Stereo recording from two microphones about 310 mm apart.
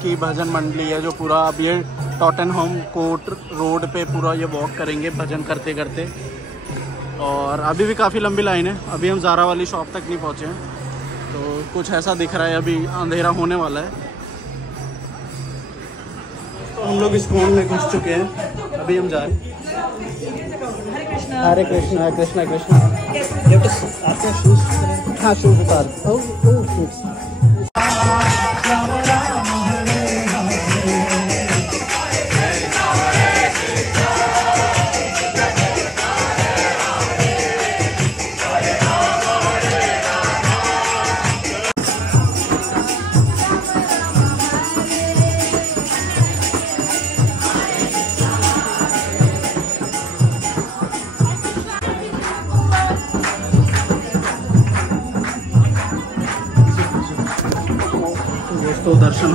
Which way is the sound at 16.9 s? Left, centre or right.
Centre.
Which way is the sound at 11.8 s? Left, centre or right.
Centre.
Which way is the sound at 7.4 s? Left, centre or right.
Centre.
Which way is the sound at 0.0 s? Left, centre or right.
Centre.